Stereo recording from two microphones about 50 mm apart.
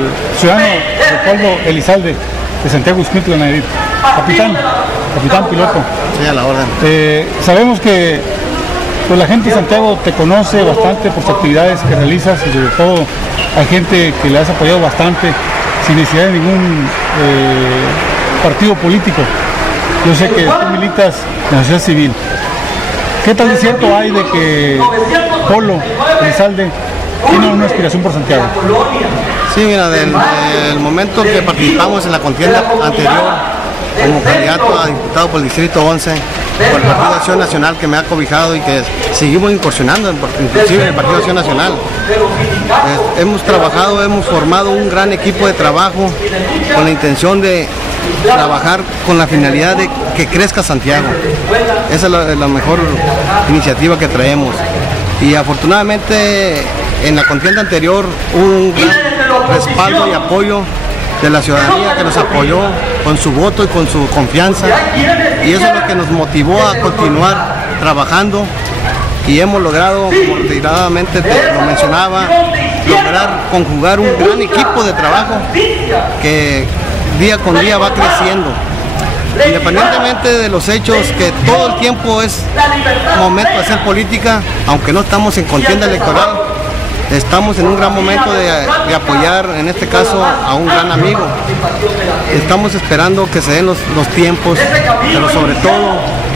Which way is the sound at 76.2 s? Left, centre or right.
Centre.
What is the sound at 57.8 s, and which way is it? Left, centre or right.
Speech, centre.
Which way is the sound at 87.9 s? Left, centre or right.
Centre.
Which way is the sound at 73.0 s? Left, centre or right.
Centre.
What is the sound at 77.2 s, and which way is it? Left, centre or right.
A man's voice, centre.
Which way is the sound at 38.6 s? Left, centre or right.
Centre.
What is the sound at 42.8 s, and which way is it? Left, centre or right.
Speech, centre.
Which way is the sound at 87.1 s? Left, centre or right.
Centre.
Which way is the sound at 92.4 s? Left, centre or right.
Centre.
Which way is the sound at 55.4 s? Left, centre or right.
Right.